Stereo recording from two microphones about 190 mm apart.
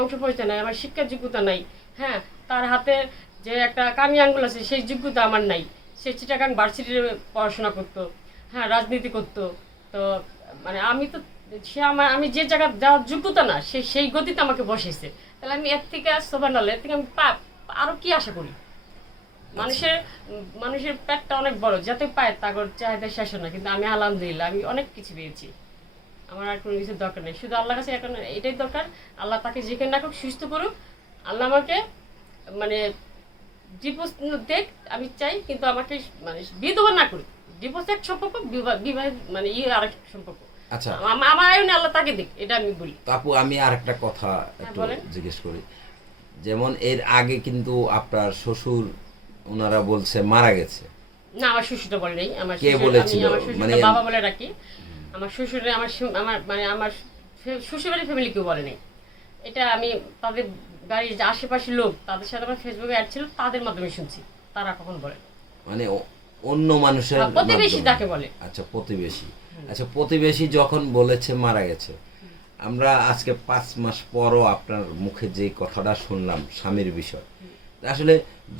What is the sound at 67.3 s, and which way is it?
A woman's voice, centre (ahead or behind).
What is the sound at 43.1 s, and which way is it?
Speech, 45° right (ahead or behind).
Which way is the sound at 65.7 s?
45° right (ahead or behind).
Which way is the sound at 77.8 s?
50° right (ahead or behind).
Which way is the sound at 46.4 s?
45° right (ahead or behind).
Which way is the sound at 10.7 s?
Centre (ahead or behind).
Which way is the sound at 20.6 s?
Centre (ahead or behind).